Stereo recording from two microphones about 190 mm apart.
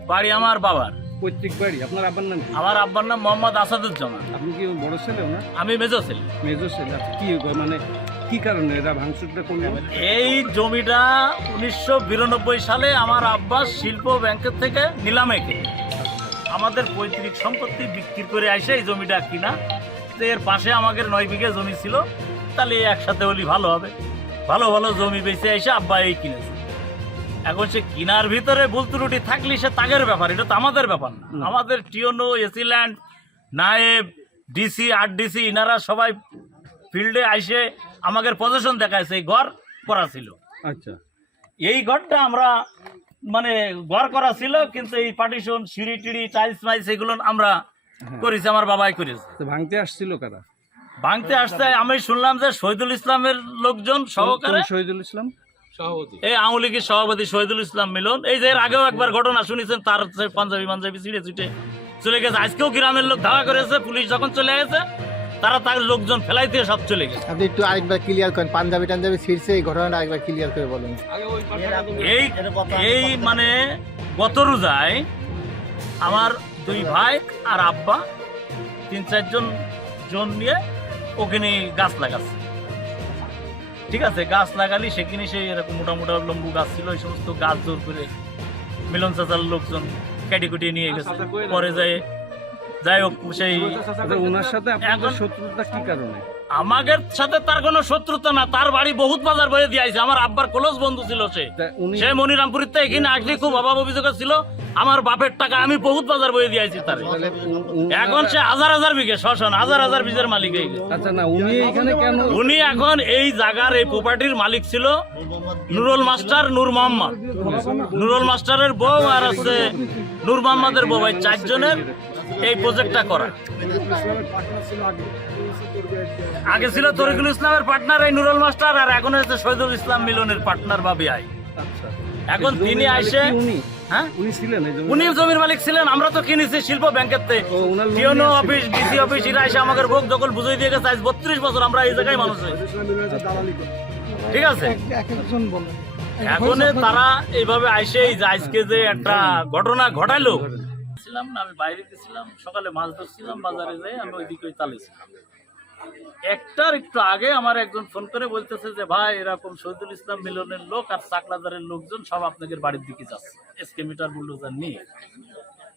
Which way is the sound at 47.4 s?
5° right (ahead or behind).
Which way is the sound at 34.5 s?
Centre (ahead or behind).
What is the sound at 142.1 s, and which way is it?
Music, centre (ahead or behind).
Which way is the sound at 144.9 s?
55° left (ahead or behind).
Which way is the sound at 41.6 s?
10° left (ahead or behind).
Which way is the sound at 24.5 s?
Centre (ahead or behind).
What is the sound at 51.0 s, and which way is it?
A man's voice, 10° left (ahead or behind).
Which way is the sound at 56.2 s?
Centre (ahead or behind).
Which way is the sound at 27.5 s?
5° left (ahead or behind).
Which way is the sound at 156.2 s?
20° left (ahead or behind).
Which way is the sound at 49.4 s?
60° right (ahead or behind).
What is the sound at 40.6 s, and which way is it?
Speech, 60° right (ahead or behind).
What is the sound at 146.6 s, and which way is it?
A man's voice, 5° right (ahead or behind).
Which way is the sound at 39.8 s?
5° left (ahead or behind).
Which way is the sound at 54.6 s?
65° right (ahead or behind).